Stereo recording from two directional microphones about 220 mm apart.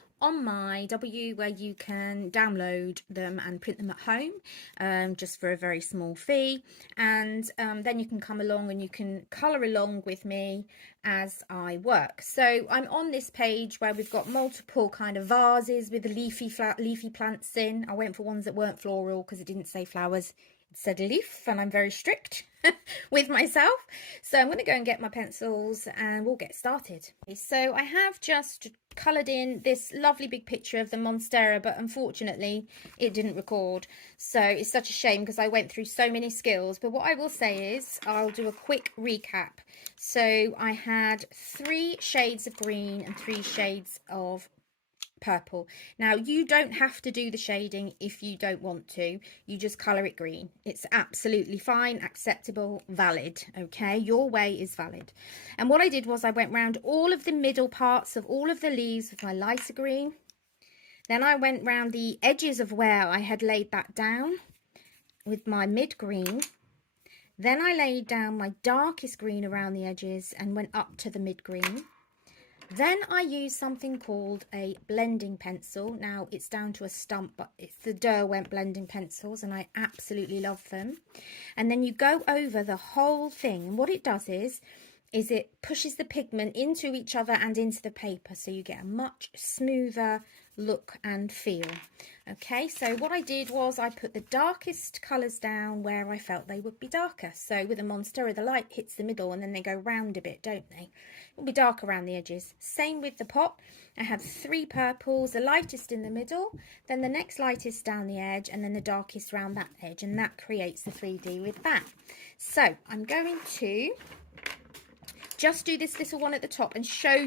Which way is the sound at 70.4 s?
40° left (ahead or behind).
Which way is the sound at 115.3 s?
45° left (ahead or behind).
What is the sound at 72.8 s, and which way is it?
Speech, 40° left (ahead or behind).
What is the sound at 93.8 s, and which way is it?
A woman's voice, 40° left (ahead or behind).